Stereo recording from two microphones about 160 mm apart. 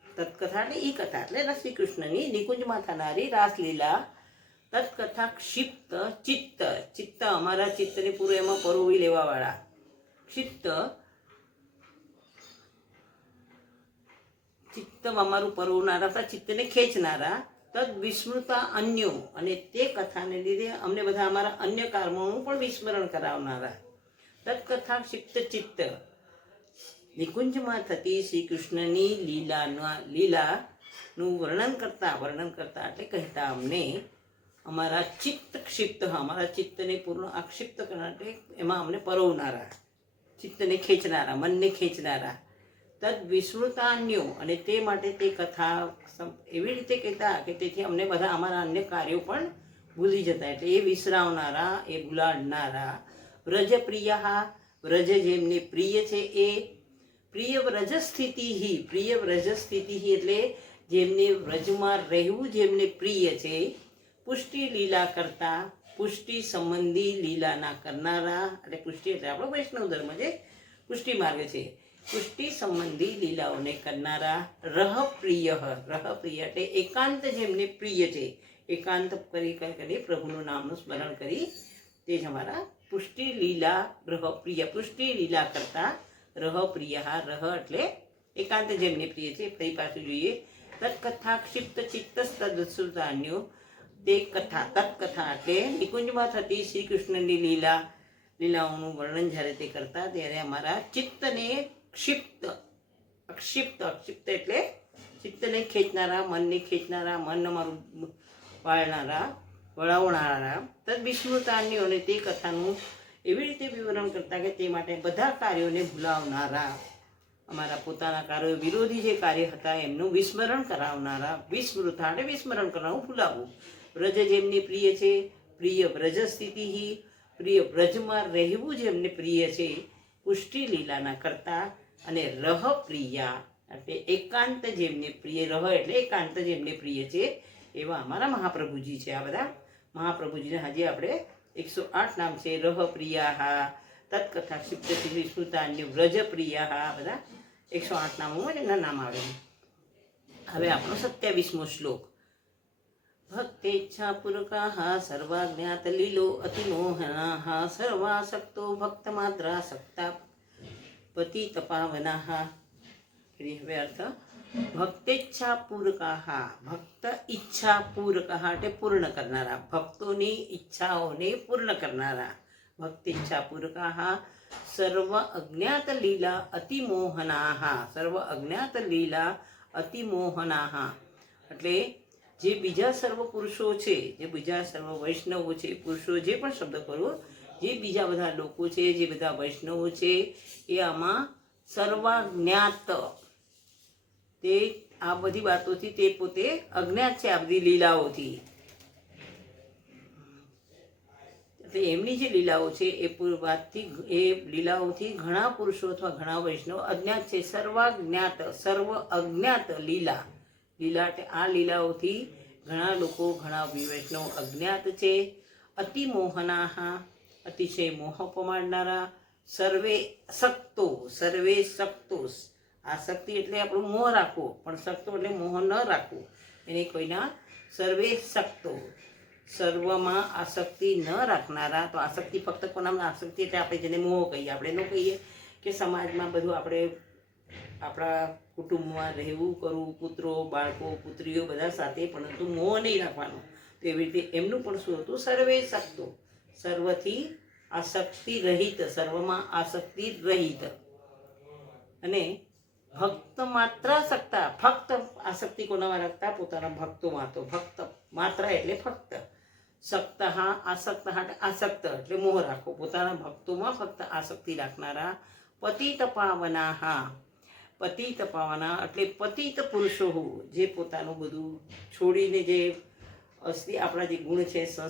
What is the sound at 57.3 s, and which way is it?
Speech, 15° right (ahead or behind).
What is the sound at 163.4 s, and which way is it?
Speech, 15° right (ahead or behind).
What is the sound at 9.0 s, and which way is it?
Speech, 15° right (ahead or behind).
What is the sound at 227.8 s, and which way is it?
Speech, 15° right (ahead or behind).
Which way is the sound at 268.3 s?
15° right (ahead or behind).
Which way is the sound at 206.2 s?
20° right (ahead or behind).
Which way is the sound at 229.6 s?
15° right (ahead or behind).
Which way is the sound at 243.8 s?
10° right (ahead or behind).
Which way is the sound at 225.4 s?
15° right (ahead or behind).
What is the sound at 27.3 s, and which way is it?
Speech, 10° right (ahead or behind).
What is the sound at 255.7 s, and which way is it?
Speech, 30° right (ahead or behind).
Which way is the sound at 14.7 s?
15° right (ahead or behind).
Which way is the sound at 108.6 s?
15° right (ahead or behind).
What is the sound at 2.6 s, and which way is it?
Speech, 15° right (ahead or behind).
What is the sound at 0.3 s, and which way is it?
Speech, 15° right (ahead or behind).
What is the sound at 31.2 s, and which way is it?
Speech, 15° right (ahead or behind).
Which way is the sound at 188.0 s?
20° right (ahead or behind).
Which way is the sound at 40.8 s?
10° right (ahead or behind).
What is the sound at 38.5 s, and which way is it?
Speech, 15° right (ahead or behind).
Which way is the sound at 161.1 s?
15° right (ahead or behind).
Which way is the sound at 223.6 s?
10° right (ahead or behind).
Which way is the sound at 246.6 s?
20° right (ahead or behind).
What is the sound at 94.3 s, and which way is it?
A woman's voice, 15° right (ahead or behind).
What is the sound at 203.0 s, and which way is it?
Speech, 15° right (ahead or behind).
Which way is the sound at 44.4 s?
15° right (ahead or behind).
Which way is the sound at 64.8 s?
15° right (ahead or behind).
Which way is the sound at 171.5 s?
20° right (ahead or behind).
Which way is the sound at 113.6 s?
20° right (ahead or behind).